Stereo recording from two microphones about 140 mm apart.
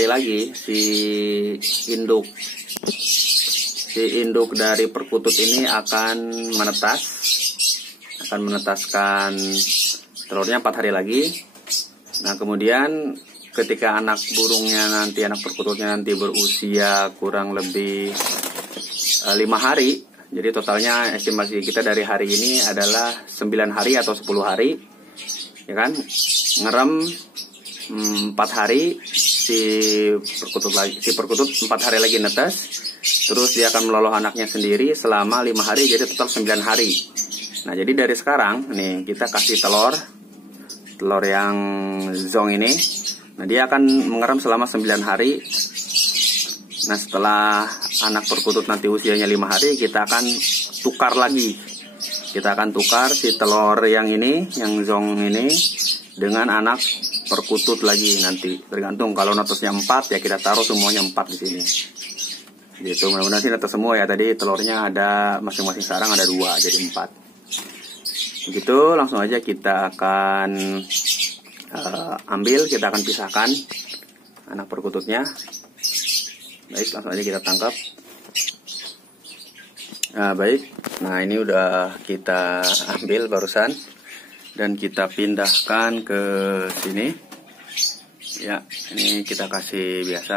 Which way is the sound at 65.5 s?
Centre (ahead or behind).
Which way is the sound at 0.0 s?
10° right (ahead or behind).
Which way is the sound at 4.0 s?
15° right (ahead or behind).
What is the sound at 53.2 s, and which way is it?
Speech, 25° right (ahead or behind).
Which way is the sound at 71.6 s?
15° right (ahead or behind).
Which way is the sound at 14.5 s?
5° right (ahead or behind).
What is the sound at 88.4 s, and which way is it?
Speech, centre (ahead or behind).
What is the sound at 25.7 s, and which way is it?
Speech, 15° right (ahead or behind).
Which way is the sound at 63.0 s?
10° right (ahead or behind).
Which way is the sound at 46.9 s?
15° right (ahead or behind).